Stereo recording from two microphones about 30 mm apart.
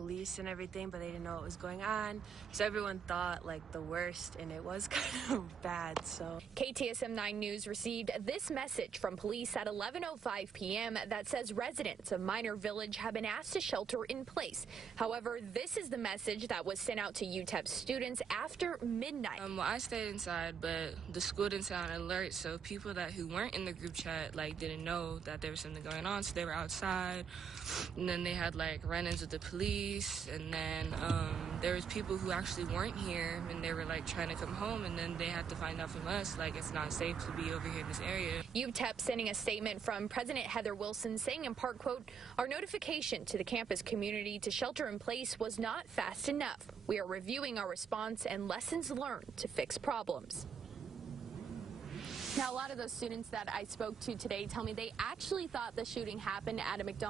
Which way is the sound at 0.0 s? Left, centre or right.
Centre.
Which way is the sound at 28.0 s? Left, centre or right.
Centre.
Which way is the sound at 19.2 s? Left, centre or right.
Right.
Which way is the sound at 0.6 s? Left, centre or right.
Centre.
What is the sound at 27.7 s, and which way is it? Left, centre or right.
Speech, centre.